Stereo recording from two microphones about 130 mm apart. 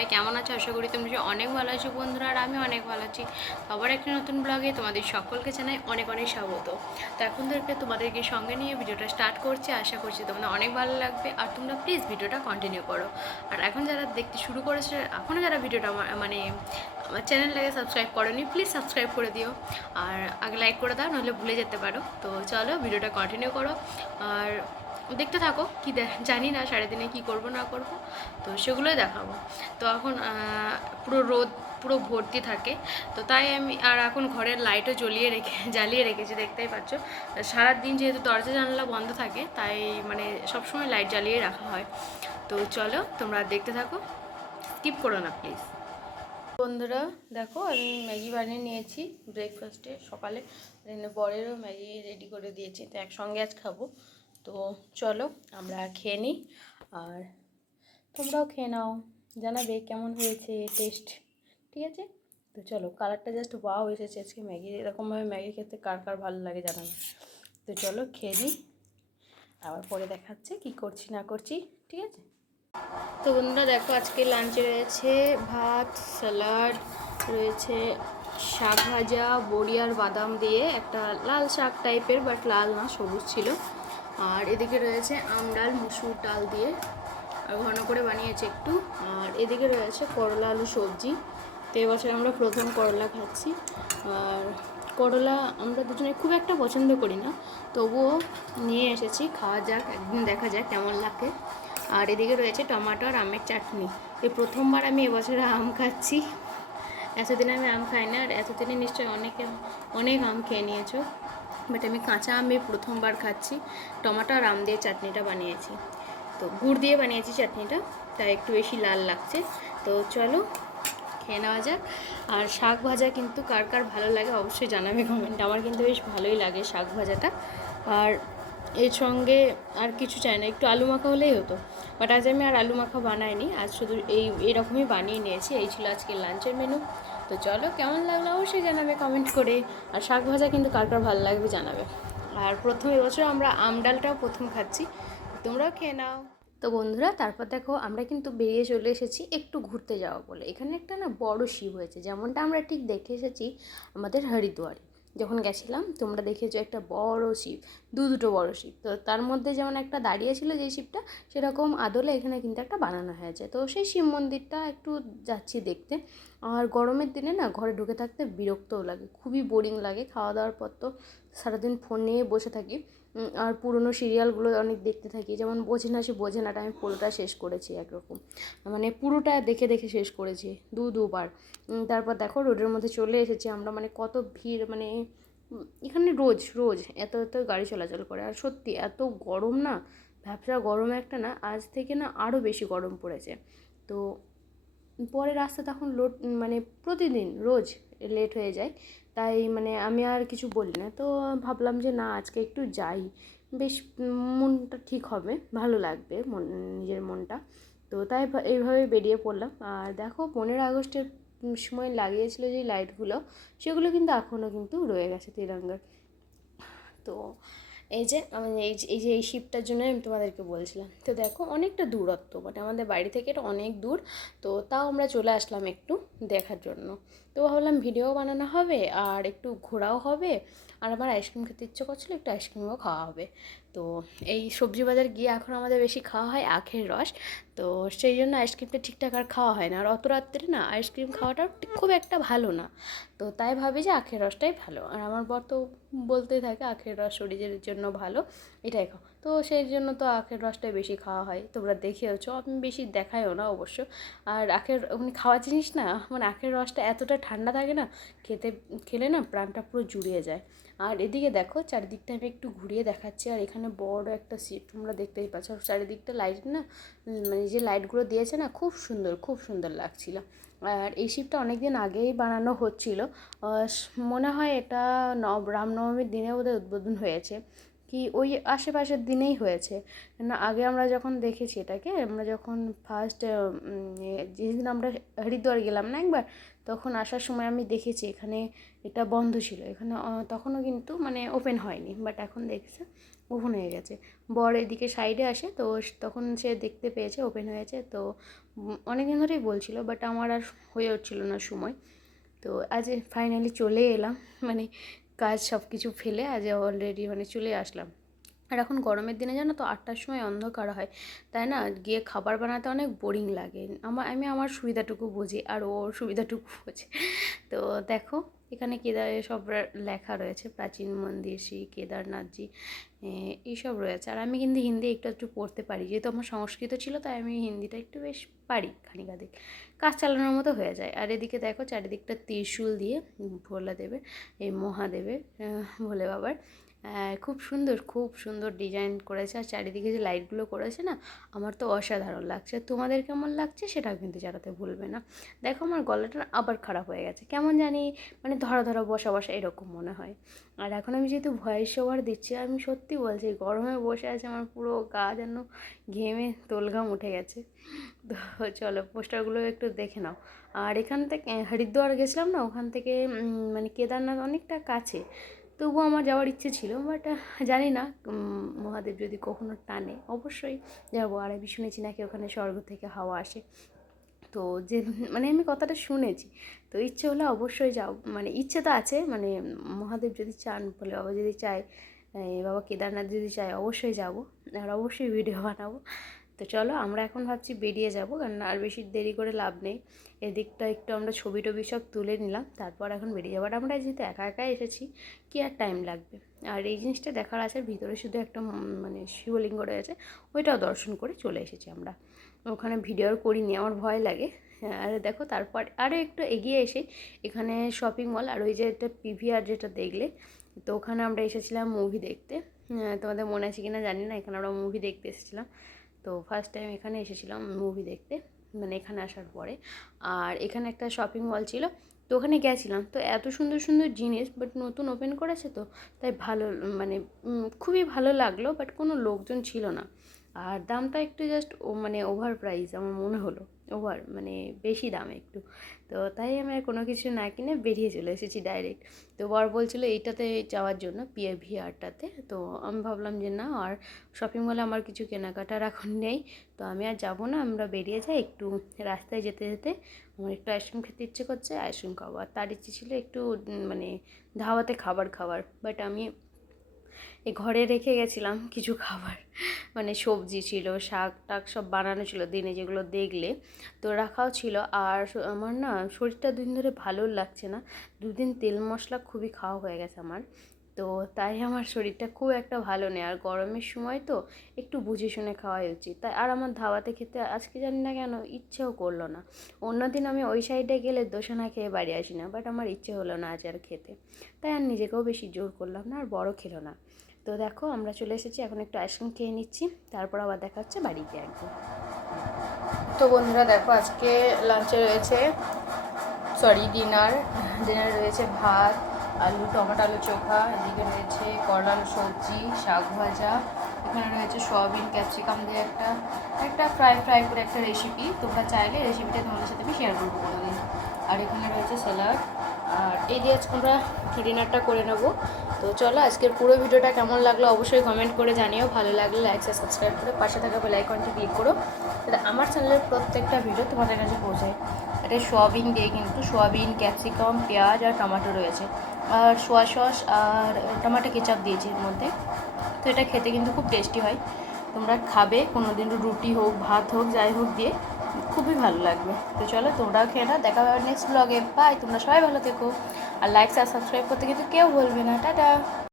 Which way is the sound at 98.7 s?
55° left (ahead or behind).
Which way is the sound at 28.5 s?
5° right (ahead or behind).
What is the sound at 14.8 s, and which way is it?
A woman's voice, 5° right (ahead or behind).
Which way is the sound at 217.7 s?
55° left (ahead or behind).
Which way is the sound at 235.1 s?
90° left.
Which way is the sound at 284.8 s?
20° left (ahead or behind).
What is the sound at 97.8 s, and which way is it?
Speech, 35° left (ahead or behind).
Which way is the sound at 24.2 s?
5° right (ahead or behind).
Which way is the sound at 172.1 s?
25° left (ahead or behind).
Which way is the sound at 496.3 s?
25° left (ahead or behind).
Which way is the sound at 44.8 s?
10° right (ahead or behind).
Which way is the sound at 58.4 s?
10° left (ahead or behind).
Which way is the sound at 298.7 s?
Centre (ahead or behind).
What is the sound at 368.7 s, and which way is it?
Speech, 15° left (ahead or behind).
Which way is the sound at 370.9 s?
20° left (ahead or behind).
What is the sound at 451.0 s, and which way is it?
Speech, 10° left (ahead or behind).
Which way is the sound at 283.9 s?
20° left (ahead or behind).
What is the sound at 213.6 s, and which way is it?
A woman's voice, 20° left (ahead or behind).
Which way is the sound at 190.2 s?
20° left (ahead or behind).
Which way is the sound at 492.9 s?
30° left (ahead or behind).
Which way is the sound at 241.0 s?
75° left (ahead or behind).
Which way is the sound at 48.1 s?
5° right (ahead or behind).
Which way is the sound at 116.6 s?
60° left (ahead or behind).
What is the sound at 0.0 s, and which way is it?
A woman's voice, 10° right (ahead or behind).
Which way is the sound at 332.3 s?
5° left (ahead or behind).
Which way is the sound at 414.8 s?
10° left (ahead or behind).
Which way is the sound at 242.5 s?
40° left (ahead or behind).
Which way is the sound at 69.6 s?
5° left (ahead or behind).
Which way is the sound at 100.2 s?
60° left (ahead or behind).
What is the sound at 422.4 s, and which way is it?
A woman's voice, 15° left (ahead or behind).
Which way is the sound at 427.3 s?
Centre (ahead or behind).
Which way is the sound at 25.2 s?
5° right (ahead or behind).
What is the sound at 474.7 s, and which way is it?
A woman's voice, 10° left (ahead or behind).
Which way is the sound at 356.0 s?
15° left (ahead or behind).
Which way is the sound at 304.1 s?
Centre (ahead or behind).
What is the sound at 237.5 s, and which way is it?
Speech, 70° left (ahead or behind).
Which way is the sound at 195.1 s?
15° left (ahead or behind).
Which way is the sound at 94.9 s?
45° left (ahead or behind).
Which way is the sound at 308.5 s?
5° right (ahead or behind).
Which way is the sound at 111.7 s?
90° left.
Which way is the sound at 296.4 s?
20° left (ahead or behind).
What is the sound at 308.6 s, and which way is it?
A woman's voice, 5° right (ahead or behind).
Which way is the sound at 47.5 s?
10° left (ahead or behind).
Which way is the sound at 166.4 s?
20° left (ahead or behind).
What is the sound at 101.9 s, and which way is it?
A woman's voice, 80° left.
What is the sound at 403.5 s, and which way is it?
A woman's voice, 15° left (ahead or behind).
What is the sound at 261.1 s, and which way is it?
A woman's voice, 40° left (ahead or behind).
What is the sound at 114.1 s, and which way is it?
Speech, 90° left.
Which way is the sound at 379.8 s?
20° left (ahead or behind).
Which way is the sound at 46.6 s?
5° right (ahead or behind).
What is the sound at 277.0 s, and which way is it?
Speech, 20° left (ahead or behind).